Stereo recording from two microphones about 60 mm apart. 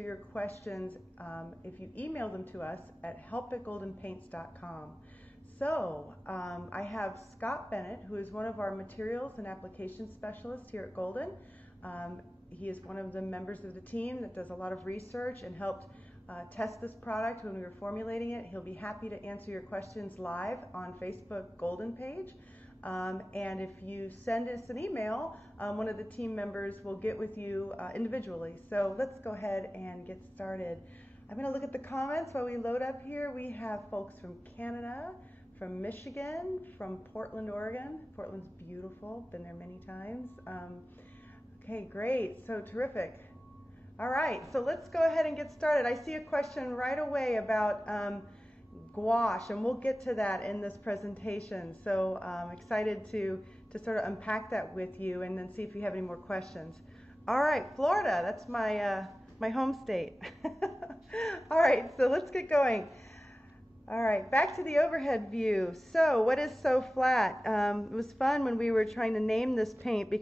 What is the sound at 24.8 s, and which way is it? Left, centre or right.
A woman's voice, left.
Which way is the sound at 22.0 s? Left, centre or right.
Left.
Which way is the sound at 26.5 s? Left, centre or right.
Left.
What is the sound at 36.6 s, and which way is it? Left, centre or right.
A woman's voice, left.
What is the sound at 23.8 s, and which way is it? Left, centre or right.
A woman's voice, left.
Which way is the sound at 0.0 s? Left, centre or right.
Left.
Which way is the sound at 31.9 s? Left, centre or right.
Left.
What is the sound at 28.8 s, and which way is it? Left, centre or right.
A woman's voice, left.